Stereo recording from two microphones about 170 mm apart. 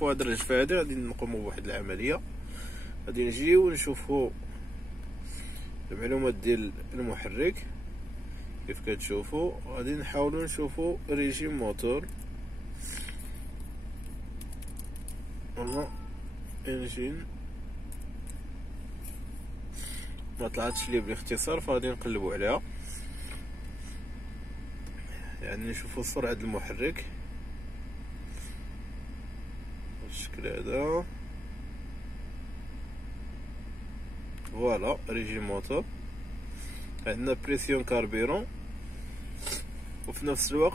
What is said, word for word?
وهاد الرجفه هادي غادي نقوموا بواحد العمليه، غادي نجيو ونشوفوا المعلومات ديال المحرك كيف كتشوفوا. غادي نحاولوا نشوفوا ريجيم موتور، والله انجين ما طلعتش لي بالاختصار، فغادي نقلبوا عليها يعني نشوفوا سرعه المحرك بالشكل هذا. فوالا ريجيم موتور، عندنا بريسيون كاربيرون، وفي نفس الوقت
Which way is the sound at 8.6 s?
15° right (ahead or behind).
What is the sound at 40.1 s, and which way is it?
Speech, 15° right (ahead or behind).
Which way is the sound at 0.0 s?
10° right (ahead or behind).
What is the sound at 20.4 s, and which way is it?
Speech, 15° right (ahead or behind).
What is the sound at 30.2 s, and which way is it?
Speech, 15° right (ahead or behind).